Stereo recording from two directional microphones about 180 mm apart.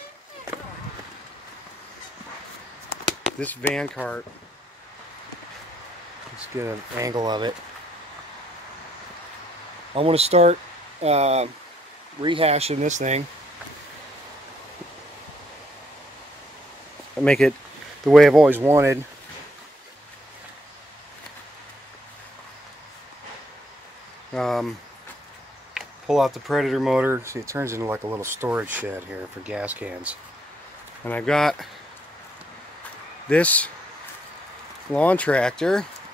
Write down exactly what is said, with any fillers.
This van cart, let's get an angle of it. I want to start uh, rehashing this thing. Make it the way I've always wanted. Um, pull out the Predator motor. See, it turns into like a little storage shed here for gas cans. And I've got this lawn tractor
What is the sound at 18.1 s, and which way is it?
Speech, centre (ahead or behind).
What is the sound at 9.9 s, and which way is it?
Speech, 35° right (ahead or behind).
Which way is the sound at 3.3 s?
5° left (ahead or behind).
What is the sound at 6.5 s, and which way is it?
Speech, 15° right (ahead or behind).